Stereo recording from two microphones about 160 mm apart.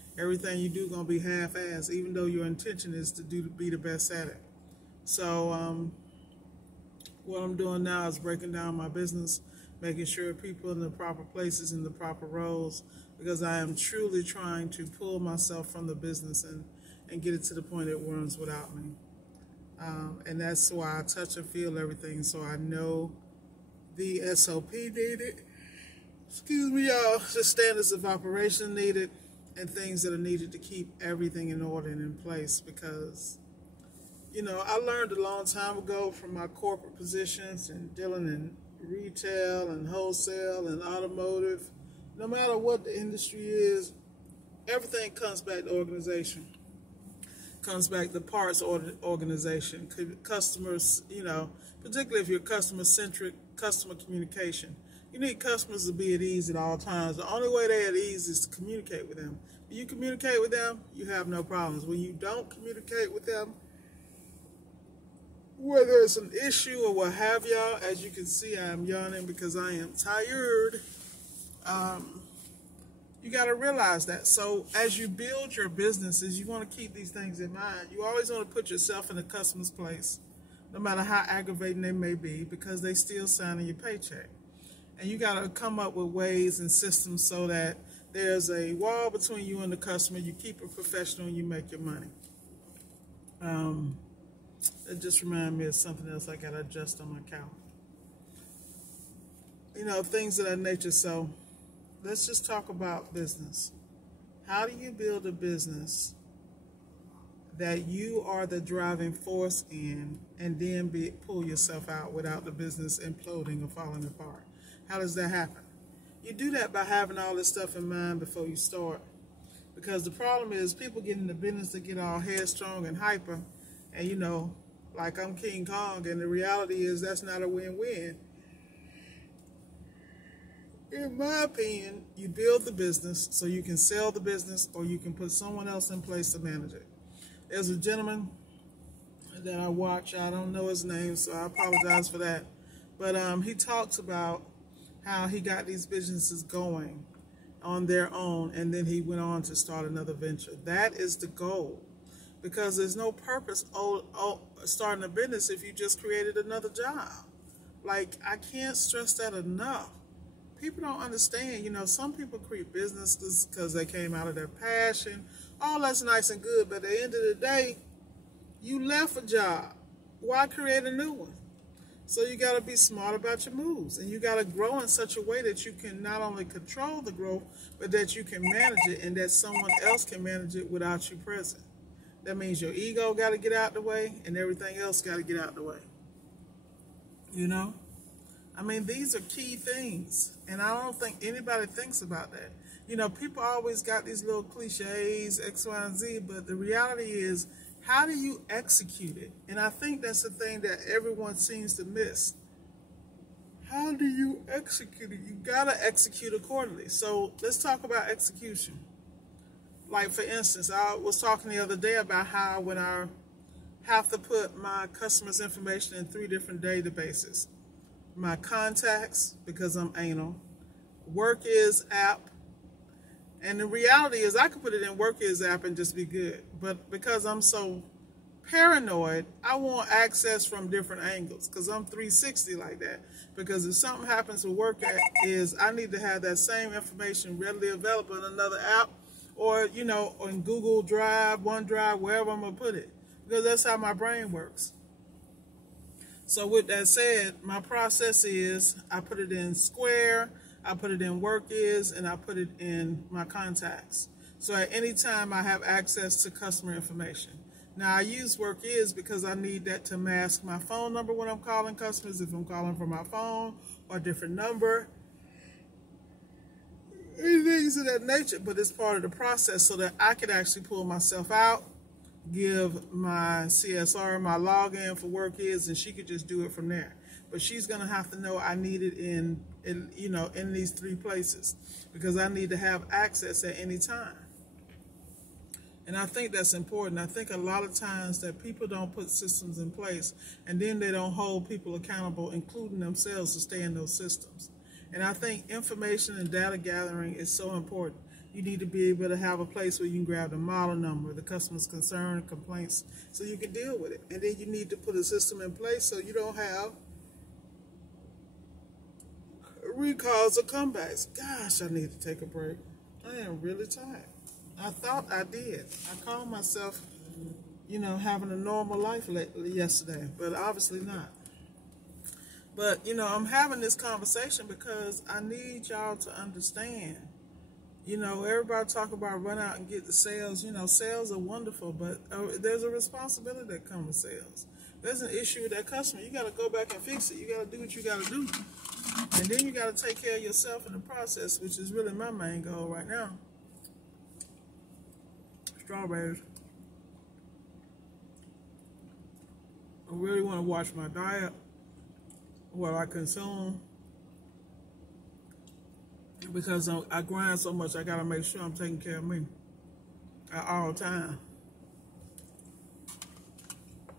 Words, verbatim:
everything you do gonna be half-assed, even though your intention is to do to be the best at it. So um, what I'm doing now is breaking down my business, making sure people in the proper places, in the proper roles, because I am truly trying to pull myself from the business and, and get it to the point it runs without me. Um, and that's why I touch and feel everything, so I know the S O P needed, excuse me y'all, the standards of operation needed, and things that are needed to keep everything in order and in place. Because, you know, I learned a long time ago from my corporate positions and dealing in retail and wholesale and automotive, no matter what the industry is, everything comes back to organization. Comes back to parts organization, customers, you know, particularly if you're customer-centric, customer communication. You need customers to be at ease at all times. The only way they're at ease is to communicate with them. When you communicate with them, you have no problems. When you don't communicate with them, whether it's an issue or what have y'all, as you can see, I am yawning because I am tired. Um, you got to realize that. So as you build your businesses, you want to keep these things in mind. You always want to put yourself in the customer's place, no matter how aggravating they may be, because they still signing your paycheck. And you got to come up with ways and systems so that there's a wall between you and the customer. You keep it professional and you make your money. Um, it just reminded me of something else I got to adjust on my couch. You know, things of that nature. So let's just talk about business. How do you build a business that you are the driving force in, and then be, pull yourself out without the business imploding or falling apart? How does that happen? You do that by having all this stuff in mind before you start. Because the problem is people get in the business to get all headstrong and hyper, and you know, like I'm King Kong, and the reality is that's not a win-win. In my opinion, you build the business so you can sell the business, or you can put someone else in place to manage it. There's a gentleman that I watch, I don't know his name, so I apologize for that. But um, he talks about how he got these businesses going on their own, and then he went on to start another venture. That is the goal, because there's no purpose oh, oh, starting a business if you just created another job. Like, I can't stress that enough. People don't understand, you know, some people create businesses because they came out of their passion. All that's nice and good, but at the end of the day, you left a job. Why create a new one? So you got to be smart about your moves, and you got to grow in such a way that you can not only control the growth, but that you can manage it, and that someone else can manage it without you present. That means your ego got to get out the way, and everything else got to get out the way. You know? I mean, these are key things, and I don't think anybody thinks about that. You know, people always got these little cliches, X, Y, and Z, but the reality is, how do you execute it? And I think that's the thing that everyone seems to miss. How do you execute it? You gotta execute accordingly. So let's talk about execution. Like, for instance, I was talking the other day about how when I have to put my customers' information in three different databases. My contacts, because I'm anal, Workiz app, and the reality is I could put it in Workiz app and just be good. But because I'm so paranoid, I want access from different angles, because I'm three sixty like that. Because if something happens with Workiz, is I need to have that same information readily available in another app, or, you know, on Google Drive, OneDrive, wherever I'm going to put it. Because that's how my brain works. So with that said, my process is I put it in Square, I put it in Workiz, and I put it in my contacts. So at any time I have access to customer information. Now I use Workiz because I need that to mask my phone number when I'm calling customers, if I'm calling from my phone or a different number. Things of that nature, but it's part of the process so that I can actually pull myself out, give my C S R my login for Workiz, and she could just do it from there. But she's gonna have to know I need it in, in, you know, in these three places, because I need to have access at any time. And I think that's important. I think a lot of times that people don't put systems in place, and then they don't hold people accountable, including themselves, to stay in those systems. And I think information and data gathering is so important. You need to be able to have a place where you can grab the model number, the customer's concern, complaints, so you can deal with it. And then you need to put a system in place so you don't have recalls or comebacks. Gosh, I need to take a break. I am really tired. I thought I did. I called myself, you know, having a normal life yesterday, but obviously not. But, you know, I'm having this conversation because I need y'all to understand. You know, everybody talk about run out and get the sales. You know, sales are wonderful, but uh, there's a responsibility that comes with sales. There's an issue with that customer. You got to go back and fix it. You got to do what you got to do. And then you got to take care of yourself in the process, which is really my main goal right now. Strawberries. I really want to watch my diet, what I consume. Because I grind so much, I gotta make sure I'm taking care of me at all times.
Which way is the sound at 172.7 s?
5° right (ahead or behind).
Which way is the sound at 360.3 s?
10° right (ahead or behind).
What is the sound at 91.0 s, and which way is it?
Speech, 5° right (ahead or behind).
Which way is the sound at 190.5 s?
15° right (ahead or behind).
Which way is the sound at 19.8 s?
10° right (ahead or behind).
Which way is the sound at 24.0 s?
Centre (ahead or behind).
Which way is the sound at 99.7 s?
5° right (ahead or behind).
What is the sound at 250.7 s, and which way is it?
Speech, 15° right (ahead or behind).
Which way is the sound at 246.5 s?
15° right (ahead or behind).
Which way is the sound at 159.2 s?
Centre (ahead or behind).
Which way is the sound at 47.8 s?
5° right (ahead or behind).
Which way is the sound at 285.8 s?
10° right (ahead or behind).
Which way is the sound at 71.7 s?
20° right (ahead or behind).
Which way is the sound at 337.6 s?
5° left (ahead or behind).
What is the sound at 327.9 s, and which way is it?
Speech, 10° right (ahead or behind).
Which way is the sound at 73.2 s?
10° right (ahead or behind).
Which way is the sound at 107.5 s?
5° right (ahead or behind).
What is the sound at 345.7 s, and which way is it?
A man's voice, 15° right (ahead or behind).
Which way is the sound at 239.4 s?
15° right (ahead or behind).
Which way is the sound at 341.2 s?
15° right (ahead or behind).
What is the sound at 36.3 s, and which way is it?
A man's voice, centre (ahead or behind).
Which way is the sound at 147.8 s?
Centre (ahead or behind).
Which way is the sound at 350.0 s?
10° right (ahead or behind).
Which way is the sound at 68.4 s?
10° right (ahead or behind).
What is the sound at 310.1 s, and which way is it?
Speech, centre (ahead or behind).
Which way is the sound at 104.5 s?
5° right (ahead or behind).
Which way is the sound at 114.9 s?
Centre (ahead or behind).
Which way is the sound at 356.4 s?
15° right (ahead or behind).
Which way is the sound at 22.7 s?
5° right (ahead or behind).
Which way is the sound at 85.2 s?
20° right (ahead or behind).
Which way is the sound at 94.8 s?
10° right (ahead or behind).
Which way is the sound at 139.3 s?
15° right (ahead or behind).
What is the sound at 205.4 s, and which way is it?
Speech, 5° right (ahead or behind).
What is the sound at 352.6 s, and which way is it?
A man's voice, 15° right (ahead or behind).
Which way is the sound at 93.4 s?
10° right (ahead or behind).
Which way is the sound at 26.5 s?
Centre (ahead or behind).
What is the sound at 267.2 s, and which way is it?
A man's voice, 5° right (ahead or behind).